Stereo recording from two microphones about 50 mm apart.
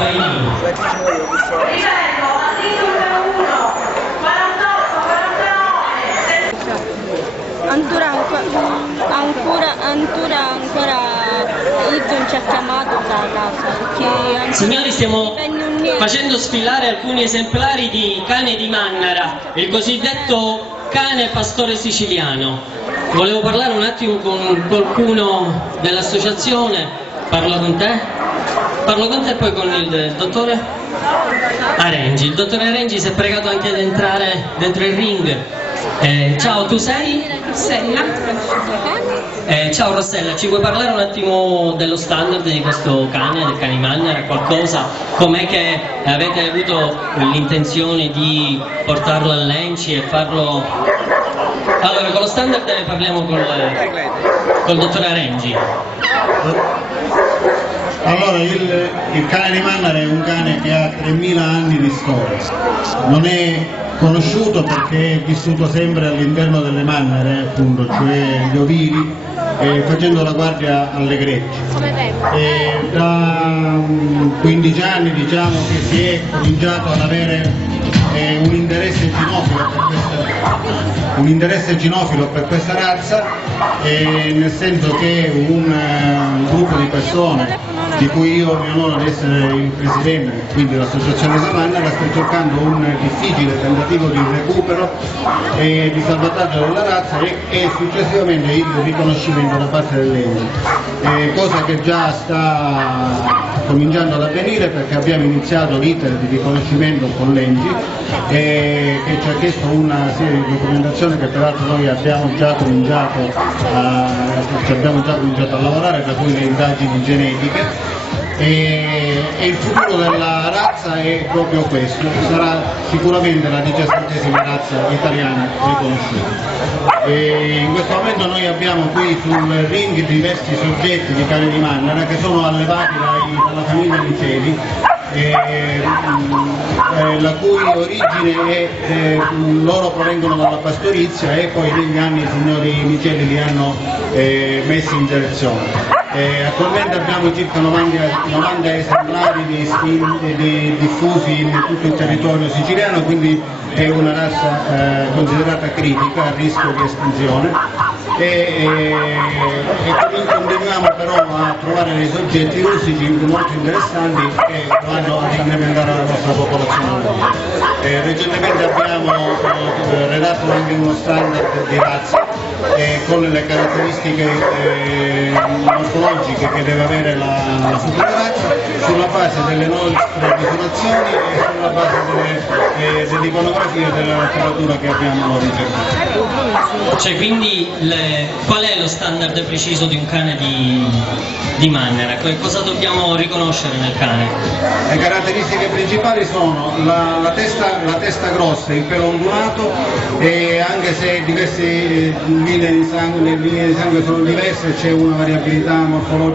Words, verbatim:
Ancora, ancora, ancora, ancora Idon ci ha chiamato da casa perché signori, stiamo facendo sfilare alcuni esemplari di cane di Mannara, il cosiddetto cane pastore siciliano. Volevo parlare un attimo con qualcuno dell'associazione. Parlo con te? Parlo con te e poi con il dottore Arengi. Il dottore Arengi si è pregato anche ad entrare dentro il ring. Eh, ciao, tu sei? Rossella. Eh, ciao Rossella, ci vuoi parlare un attimo dello standard di questo cane, del cane Mannara, qualcosa? Com'è che avete avuto l'intenzione di portarlo a Lenci e farlo... Allora, con lo standard ne parliamo col, col dottore Arengi. Allora, il, il cane di Mannara è un cane che ha tremila anni di storia. Non è conosciuto perché è vissuto sempre all'interno delle Mannare, appunto, cioè gli ovili, eh, facendo la guardia alle greggi. E da quindici anni diciamo che si è cominciato ad avere eh, un interesse cinofilo per questa, un interesse cinofilo per questa razza, eh, nel senso che un, un gruppo di persone di cui io mi onoro di essere il presidente, quindi l'associazione Mannara, sta cercando un difficile tentativo di recupero e di salvataggio della razza e, e successivamente il riconoscimento da parte dell'E N I, cosa che già sta cominciando ad avvenire perché abbiamo iniziato l'iter di riconoscimento con l'E N I e che ci ha chiesto una serie di documentazione che peraltro noi abbiamo già cominciato a, abbiamo già cominciato a lavorare, tra cui le indagini genetiche. E, e il futuro della razza è proprio questo, sarà sicuramente la diciassettesima razza italiana riconosciuta. E in questo momento noi abbiamo qui sul ring diversi soggetti di cane di Mannara che sono allevati dai, dalla famiglia Liceli, eh, eh, la cui origine è, eh, loro provengono dalla pastorizia e poi negli anni i signori Liceli li hanno eh, messi in selezione. Eh, attualmente abbiamo circa novanta esemplari di, di, di, diffusi in tutto il territorio siciliano, quindi è una razza eh, considerata critica, a rischio di estinzione e, e, e continuiamo però a trovare dei soggetti rustici molto interessanti che vanno a incrementare la nostra popolazione. Eh, recentemente abbiamo eh, redatto anche uno standard di razza eh, con le caratteristiche eh, morfologiche che deve avere la, la futura razza sulla base delle nostre misurazioni e sulla base delle, eh, dell'iconografia e della letteratura che abbiamo ricercato. Cioè, quindi le, qual è lo standard preciso di un cane di, di Mannara? Cosa dobbiamo riconoscere nel cane? Le caratteristiche principali sono la, la, testa, la testa grossa, il pelo ondulato e anche se diverse linee di sangue, le linee di sangue sono diverse c'è una variabilità morfologica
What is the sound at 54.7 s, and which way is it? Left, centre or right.
A man's voice, centre.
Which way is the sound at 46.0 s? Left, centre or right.
Centre.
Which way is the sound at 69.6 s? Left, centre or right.
Centre.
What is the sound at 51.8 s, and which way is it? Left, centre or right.
A man's voice, centre.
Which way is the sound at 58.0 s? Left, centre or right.
Centre.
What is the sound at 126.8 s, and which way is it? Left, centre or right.
Speech, centre.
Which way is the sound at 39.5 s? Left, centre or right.
Centre.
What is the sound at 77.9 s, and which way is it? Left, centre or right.
Speech, centre.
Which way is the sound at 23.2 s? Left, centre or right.
Centre.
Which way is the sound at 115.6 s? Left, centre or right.
Centre.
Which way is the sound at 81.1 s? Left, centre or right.
Centre.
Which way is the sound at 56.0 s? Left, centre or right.
Centre.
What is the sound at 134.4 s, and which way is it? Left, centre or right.
Speech, centre.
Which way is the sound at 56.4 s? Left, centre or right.
Centre.